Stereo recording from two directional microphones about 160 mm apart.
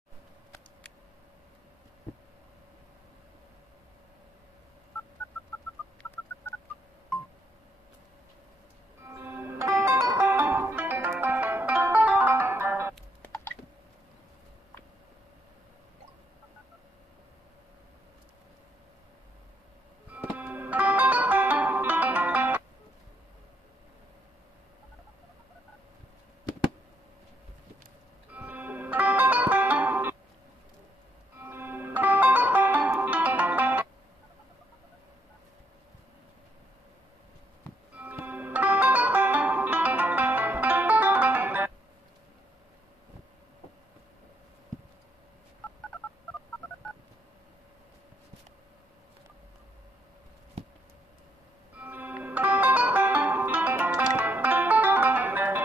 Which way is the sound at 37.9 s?
10° right (ahead or behind).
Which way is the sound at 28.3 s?
10° right (ahead or behind).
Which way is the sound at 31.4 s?
15° right (ahead or behind).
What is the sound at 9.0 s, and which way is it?
Music, 15° right (ahead or behind).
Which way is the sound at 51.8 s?
10° right (ahead or behind).